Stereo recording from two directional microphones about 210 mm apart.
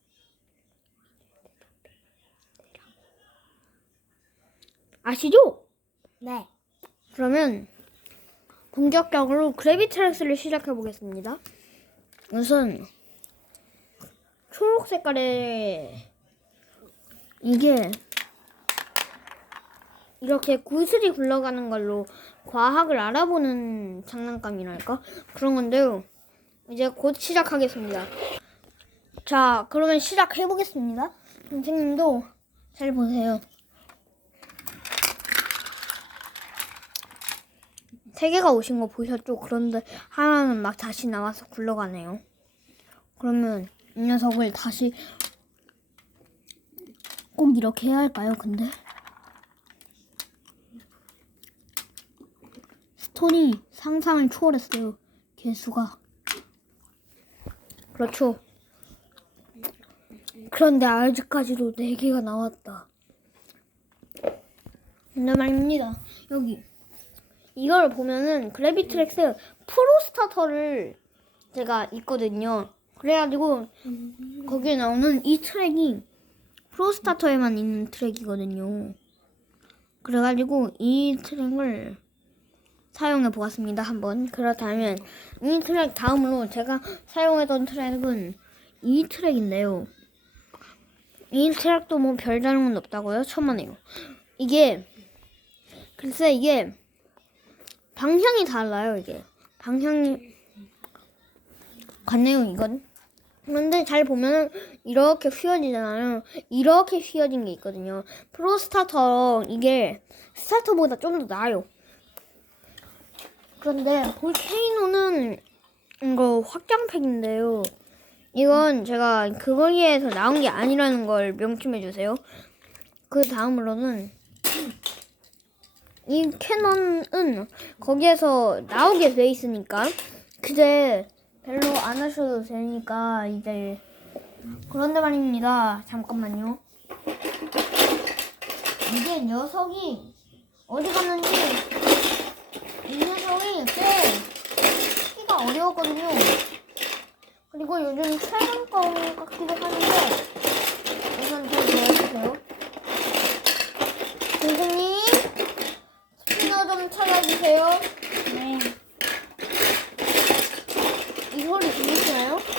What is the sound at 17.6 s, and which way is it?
Speech, 10° left (ahead or behind).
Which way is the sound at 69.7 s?
5° right (ahead or behind).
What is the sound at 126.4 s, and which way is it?
A child's voice, 5° left (ahead or behind).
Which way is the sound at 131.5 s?
10° right (ahead or behind).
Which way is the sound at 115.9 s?
Centre (ahead or behind).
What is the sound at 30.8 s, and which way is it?
A woman's voice, centre (ahead or behind).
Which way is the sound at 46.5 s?
15° left (ahead or behind).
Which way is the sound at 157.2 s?
40° right (ahead or behind).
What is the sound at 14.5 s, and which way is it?
Speech, 10° left (ahead or behind).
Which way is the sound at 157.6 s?
45° right (ahead or behind).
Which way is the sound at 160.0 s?
35° right (ahead or behind).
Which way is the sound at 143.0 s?
40° right (ahead or behind).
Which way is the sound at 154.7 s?
15° right (ahead or behind).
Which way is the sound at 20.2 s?
10° left (ahead or behind).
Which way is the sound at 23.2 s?
10° left (ahead or behind).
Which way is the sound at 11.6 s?
35° left (ahead or behind).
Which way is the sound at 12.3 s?
30° left (ahead or behind).